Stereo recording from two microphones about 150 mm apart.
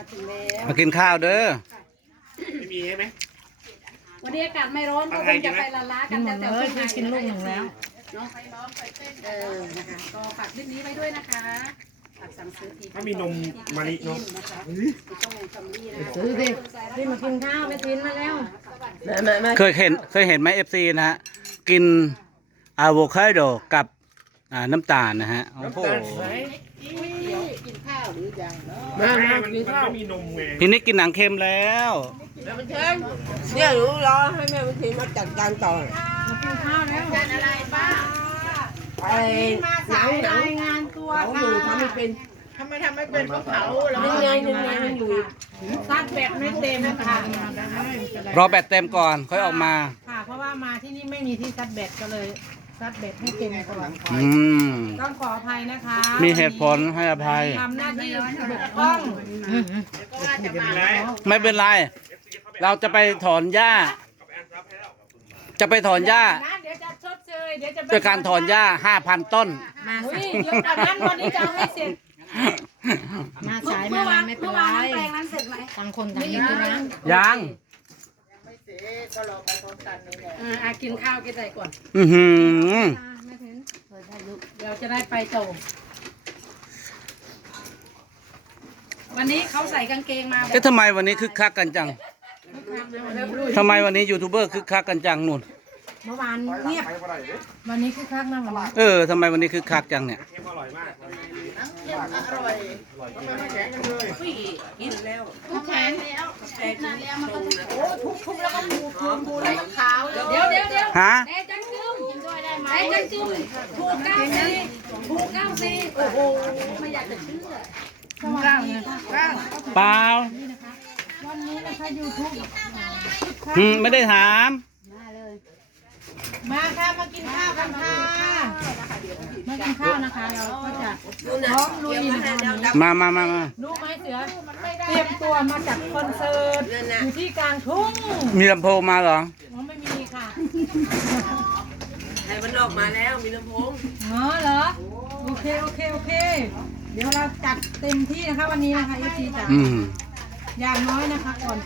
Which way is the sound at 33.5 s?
10° right (ahead or behind).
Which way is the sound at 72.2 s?
10° left (ahead or behind).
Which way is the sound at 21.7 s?
20° left (ahead or behind).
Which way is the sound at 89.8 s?
90° left.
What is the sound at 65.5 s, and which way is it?
Speech, 25° left (ahead or behind).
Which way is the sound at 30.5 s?
15° left (ahead or behind).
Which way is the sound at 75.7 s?
80° left.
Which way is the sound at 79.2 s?
40° left (ahead or behind).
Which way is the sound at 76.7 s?
20° left (ahead or behind).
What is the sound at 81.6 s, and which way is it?
Speech, 10° left (ahead or behind).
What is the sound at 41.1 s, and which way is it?
Speech, 35° left (ahead or behind).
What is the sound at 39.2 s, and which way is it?
Speech, 65° left (ahead or behind).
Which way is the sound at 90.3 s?
30° left (ahead or behind).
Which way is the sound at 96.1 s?
5° right (ahead or behind).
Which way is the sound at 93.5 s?
15° left (ahead or behind).